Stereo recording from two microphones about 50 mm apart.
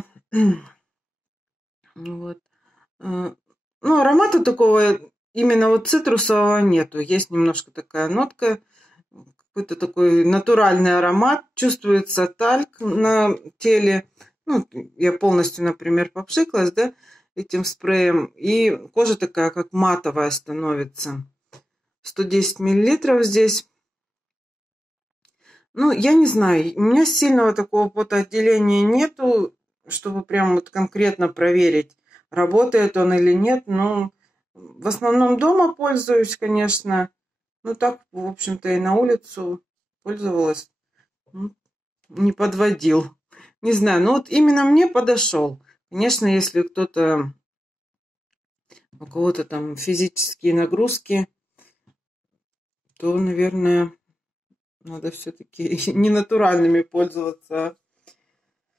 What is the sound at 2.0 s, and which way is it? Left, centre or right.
Speech, centre.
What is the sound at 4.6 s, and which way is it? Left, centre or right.
Speech, left.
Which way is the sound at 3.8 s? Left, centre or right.
Centre.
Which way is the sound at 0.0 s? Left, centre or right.
Left.